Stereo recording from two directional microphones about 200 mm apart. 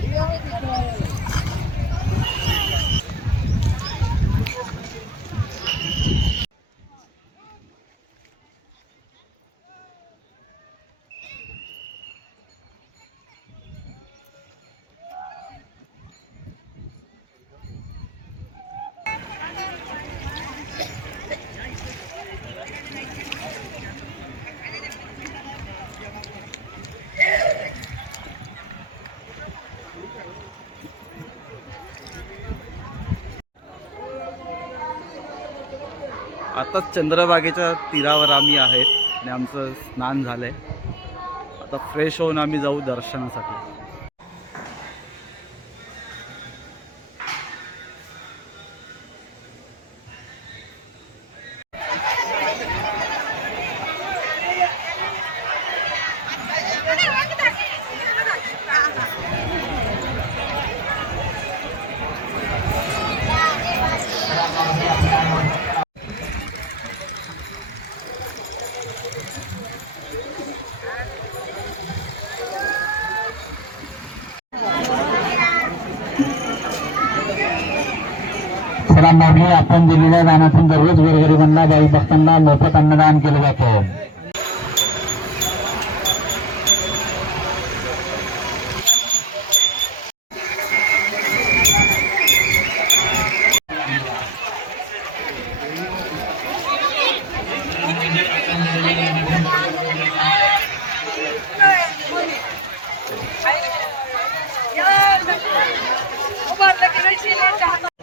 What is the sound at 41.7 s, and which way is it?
A man's voice, 10° left (ahead or behind).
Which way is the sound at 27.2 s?
45° right (ahead or behind).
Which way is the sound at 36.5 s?
10° left (ahead or behind).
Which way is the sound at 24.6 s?
50° left (ahead or behind).